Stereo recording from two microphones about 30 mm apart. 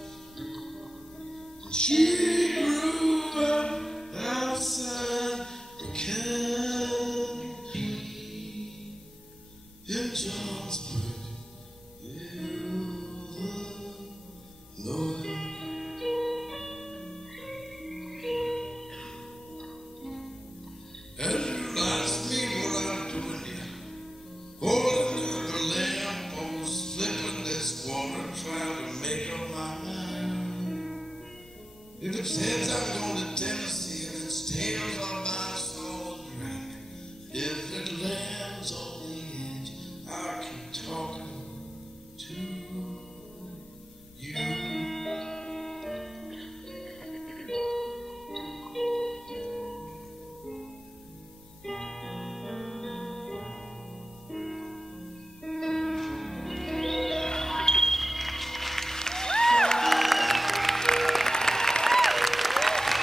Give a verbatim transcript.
She grew up outside the country in Johnsburg, Illinois. And you ask me what I'm doing here, holding another lamp, almost flipping this quarter, trying to make up my mind. If it's heads, I'm going to Tennessee, and it's tails, I'll buy a solid drink. If it lands on the edge, I'll keep talking to you.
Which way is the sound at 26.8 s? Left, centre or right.
Centre.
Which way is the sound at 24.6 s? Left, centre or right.
Centre.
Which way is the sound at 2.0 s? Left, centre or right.
Centre.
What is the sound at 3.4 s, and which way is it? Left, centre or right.
Music, centre.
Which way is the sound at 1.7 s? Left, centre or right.
Left.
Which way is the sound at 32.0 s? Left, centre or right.
Centre.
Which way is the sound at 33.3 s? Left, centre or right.
Left.